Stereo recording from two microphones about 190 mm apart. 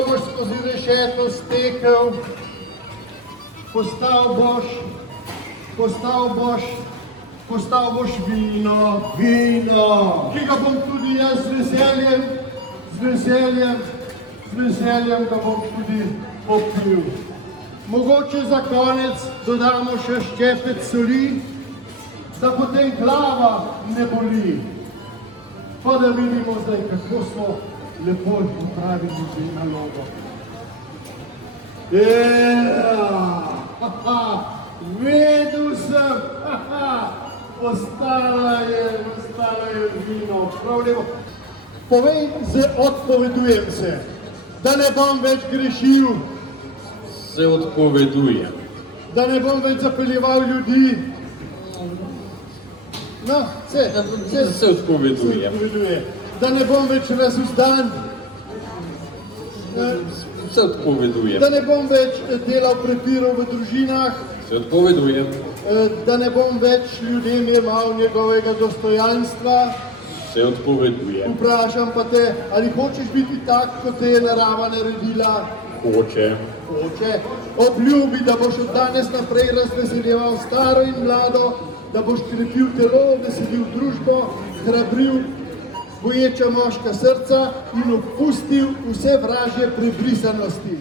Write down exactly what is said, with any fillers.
З решету стикав, постав бош, постав бош, постав бош віно, віно. Кілька бом туди я з веселем, з веселем, з веселем, да бом туди попив. Mogoče za konec dodamo še ščepec soli, da potem glava ne boli. Pa da vidimo zdaj, kako smo lepo popravili že nalogo. Vedel sem, ostala je, ostala je vino, prav lepo. Povej, odpovedujem se, da ne bom več grešil. Se odpovedujem. Da ne bom več zapeljeval ljudi. No, se, se, se odpovedujem. Da ne bom več razuzdan. Se odpovedujem. Da ne bom več delal prepirov v družinah. Se odpovedujem. Da ne bom več ljudem jemal njegovega dostojanstva. Se odpovedujem. Vprašam pa te, ali hočeš biti tak, kot te je narava naredila? Hoče. Hoče. Obljubi, da boš od danes naprej razveseljeval staro in mlado, da boš krepil telo, veselil družbo, hrabril boječa moška srca in opustil vse vražje prebrisanosti.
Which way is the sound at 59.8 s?
55° left (ahead or behind).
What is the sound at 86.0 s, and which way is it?
A man's voice, 55° left (ahead or behind).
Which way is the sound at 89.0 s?
50° left (ahead or behind).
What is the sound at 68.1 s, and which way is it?
A man's voice, 55° left (ahead or behind).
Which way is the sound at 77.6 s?
55° left (ahead or behind).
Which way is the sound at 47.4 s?
55° left (ahead or behind).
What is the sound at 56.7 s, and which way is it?
Speech, 55° left (ahead or behind).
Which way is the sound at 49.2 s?
55° left (ahead or behind).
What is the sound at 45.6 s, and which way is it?
Speech, 55° left (ahead or behind).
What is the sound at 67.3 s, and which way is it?
Speech, 55° left (ahead or behind).